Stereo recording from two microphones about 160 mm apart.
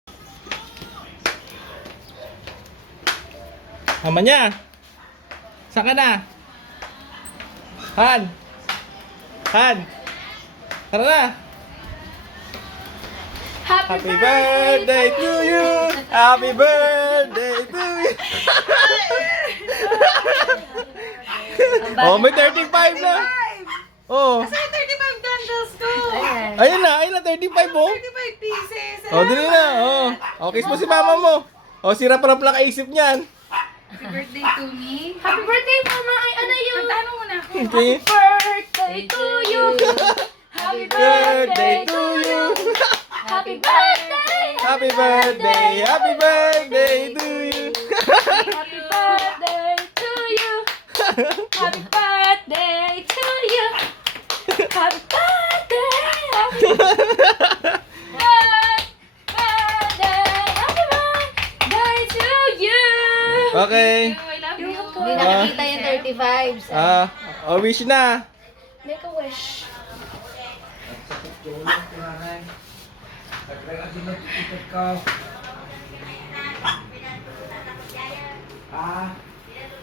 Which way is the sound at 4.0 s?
50° right (ahead or behind).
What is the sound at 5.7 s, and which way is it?
Speech, 55° right (ahead or behind).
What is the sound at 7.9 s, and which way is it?
Speech, 40° right (ahead or behind).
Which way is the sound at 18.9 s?
10° right (ahead or behind).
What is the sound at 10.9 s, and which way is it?
Speech, 35° right (ahead or behind).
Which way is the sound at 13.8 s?
20° right (ahead or behind).